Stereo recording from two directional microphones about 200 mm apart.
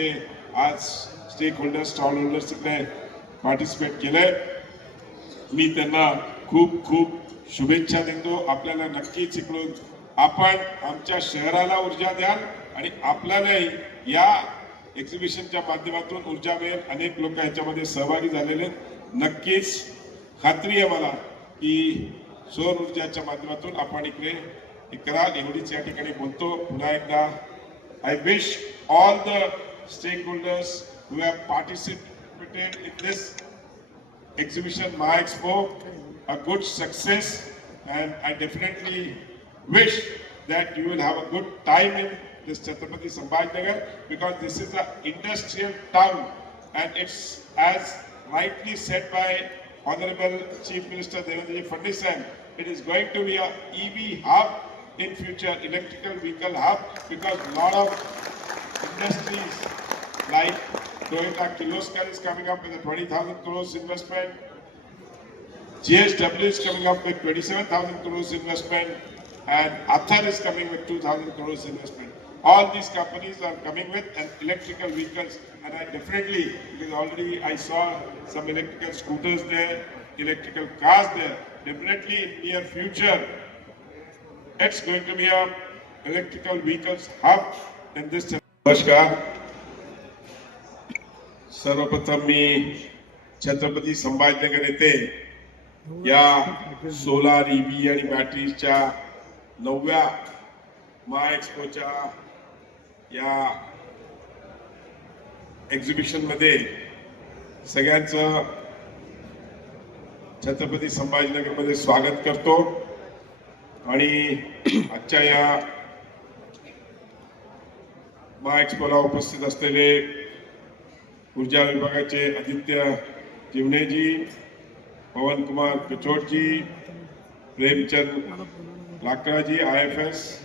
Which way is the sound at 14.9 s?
25° left (ahead or behind).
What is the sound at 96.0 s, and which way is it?
A man's voice, 25° left (ahead or behind).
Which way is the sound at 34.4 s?
25° left (ahead or behind).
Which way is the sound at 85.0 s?
25° left (ahead or behind).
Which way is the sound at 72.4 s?
25° left (ahead or behind).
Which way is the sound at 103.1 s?
20° left (ahead or behind).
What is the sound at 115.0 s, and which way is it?
A man's voice, 20° left (ahead or behind).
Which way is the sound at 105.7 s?
25° left (ahead or behind).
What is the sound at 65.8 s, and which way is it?
A man's voice, 25° left (ahead or behind).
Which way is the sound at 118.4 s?
20° left (ahead or behind).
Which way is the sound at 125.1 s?
20° left (ahead or behind).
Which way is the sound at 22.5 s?
25° left (ahead or behind).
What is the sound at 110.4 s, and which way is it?
A man's voice, 25° left (ahead or behind).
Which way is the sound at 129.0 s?
20° left (ahead or behind).